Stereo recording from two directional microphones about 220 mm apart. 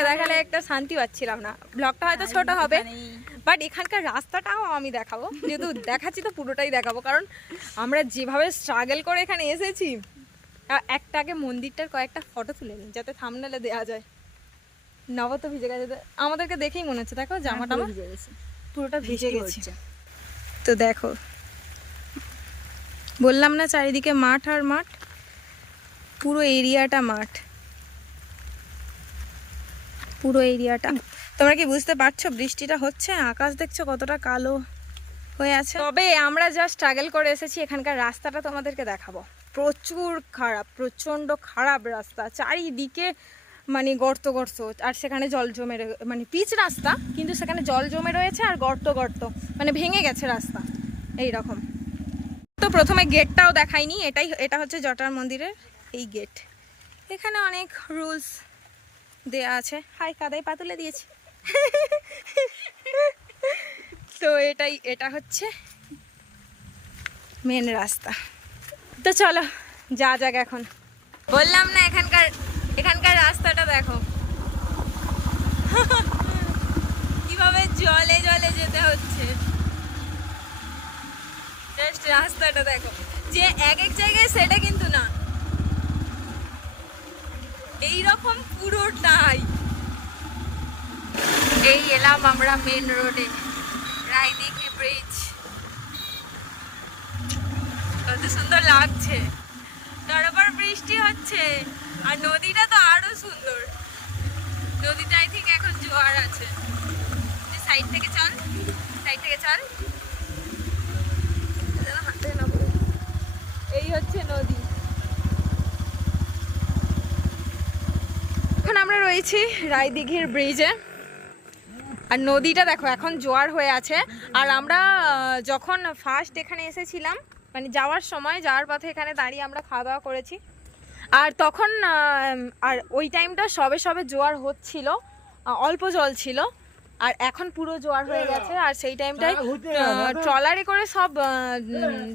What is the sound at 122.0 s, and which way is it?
A woman's voice, centre (ahead or behind).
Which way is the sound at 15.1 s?
Centre (ahead or behind).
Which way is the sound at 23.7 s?
5° right (ahead or behind).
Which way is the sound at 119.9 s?
5° right (ahead or behind).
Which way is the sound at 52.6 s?
Centre (ahead or behind).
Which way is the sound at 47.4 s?
5° right (ahead or behind).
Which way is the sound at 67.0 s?
Centre (ahead or behind).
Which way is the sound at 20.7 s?
Centre (ahead or behind).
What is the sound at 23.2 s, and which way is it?
Speech, 5° right (ahead or behind).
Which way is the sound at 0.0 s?
5° right (ahead or behind).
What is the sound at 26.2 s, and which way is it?
Speech, 5° right (ahead or behind).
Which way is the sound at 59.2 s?
5° right (ahead or behind).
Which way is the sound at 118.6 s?
Centre (ahead or behind).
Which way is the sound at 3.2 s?
5° right (ahead or behind).